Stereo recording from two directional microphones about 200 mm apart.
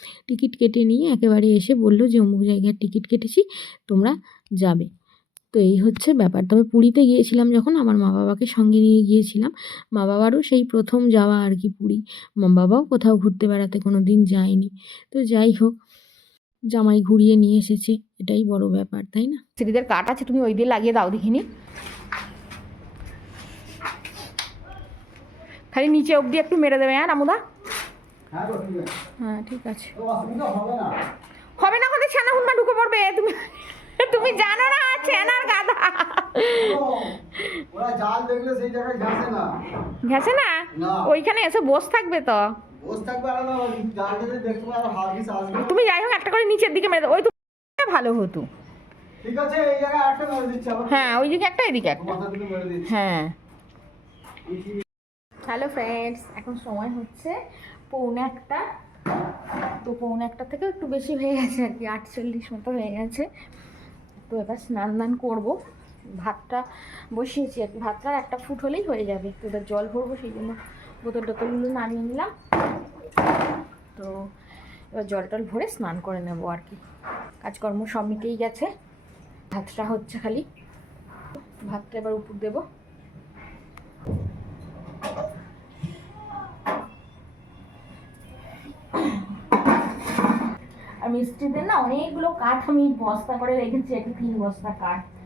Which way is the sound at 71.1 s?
10° right (ahead or behind).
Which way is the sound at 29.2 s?
20° right (ahead or behind).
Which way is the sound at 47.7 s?
10° right (ahead or behind).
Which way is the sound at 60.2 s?
10° right (ahead or behind).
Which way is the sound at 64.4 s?
10° right (ahead or behind).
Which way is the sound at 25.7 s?
5° right (ahead or behind).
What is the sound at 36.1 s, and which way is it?
Speech, 5° left (ahead or behind).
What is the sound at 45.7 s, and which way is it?
A woman's voice, 10° right (ahead or behind).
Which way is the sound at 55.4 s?
10° right (ahead or behind).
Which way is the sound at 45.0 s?
Centre (ahead or behind).